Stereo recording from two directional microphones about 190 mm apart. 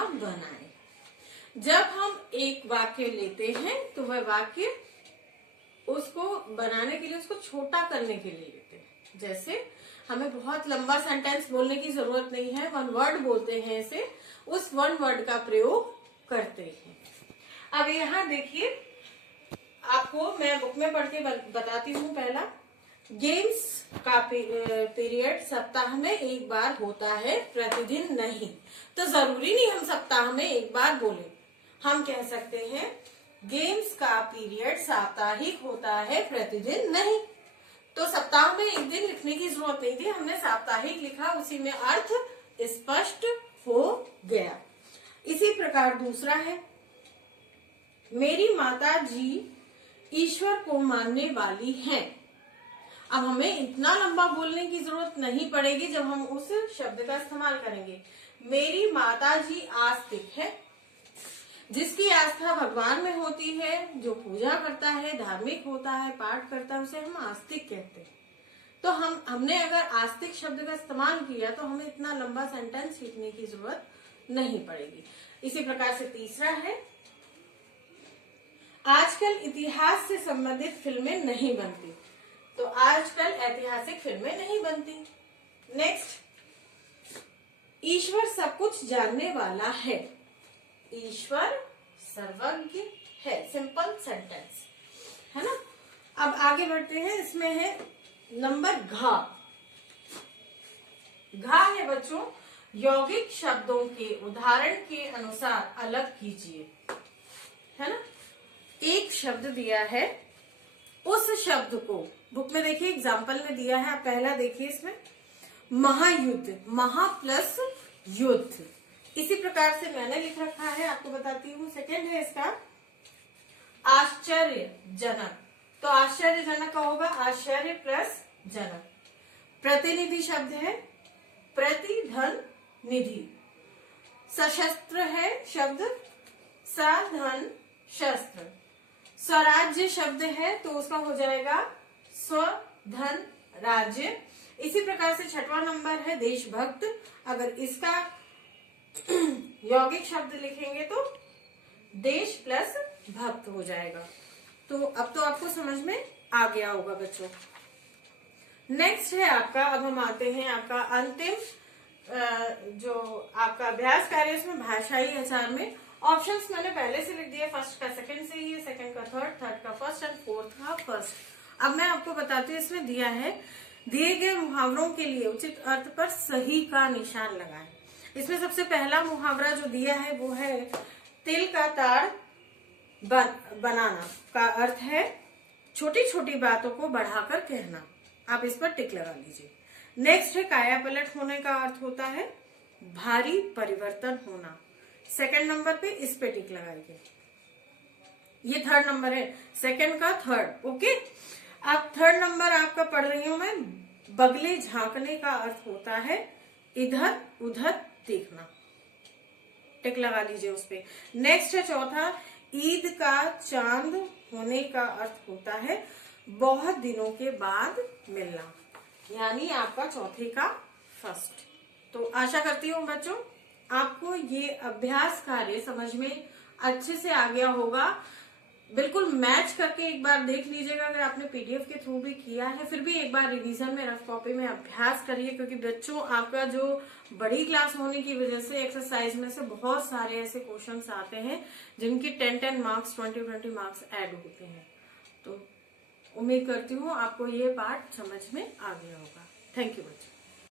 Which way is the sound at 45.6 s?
25° left (ahead or behind).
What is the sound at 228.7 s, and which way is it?
A woman's voice, 15° left (ahead or behind).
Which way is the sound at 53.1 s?
25° left (ahead or behind).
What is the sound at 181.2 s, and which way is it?
A woman's voice, 5° left (ahead or behind).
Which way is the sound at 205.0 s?
15° left (ahead or behind).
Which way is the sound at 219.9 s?
10° left (ahead or behind).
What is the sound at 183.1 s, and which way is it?
A woman's voice, 10° left (ahead or behind).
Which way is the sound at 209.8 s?
5° left (ahead or behind).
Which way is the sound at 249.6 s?
5° left (ahead or behind).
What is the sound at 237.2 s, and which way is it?
A woman's voice, 15° left (ahead or behind).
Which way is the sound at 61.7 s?
25° left (ahead or behind).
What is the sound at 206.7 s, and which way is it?
A woman's voice, 10° left (ahead or behind).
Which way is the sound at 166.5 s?
10° left (ahead or behind).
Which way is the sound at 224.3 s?
15° left (ahead or behind).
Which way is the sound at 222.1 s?
Centre (ahead or behind).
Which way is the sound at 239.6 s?
15° left (ahead or behind).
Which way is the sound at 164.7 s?
15° left (ahead or behind).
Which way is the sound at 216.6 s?
10° left (ahead or behind).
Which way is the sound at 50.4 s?
25° left (ahead or behind).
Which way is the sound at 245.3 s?
Centre (ahead or behind).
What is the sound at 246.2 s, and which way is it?
A woman's voice, 15° left (ahead or behind).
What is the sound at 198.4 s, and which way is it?
A woman's voice, 10° left (ahead or behind).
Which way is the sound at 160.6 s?
10° left (ahead or behind).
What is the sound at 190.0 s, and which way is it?
A woman's voice, 10° left (ahead or behind).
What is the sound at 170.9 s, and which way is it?
A woman's voice, 10° left (ahead or behind).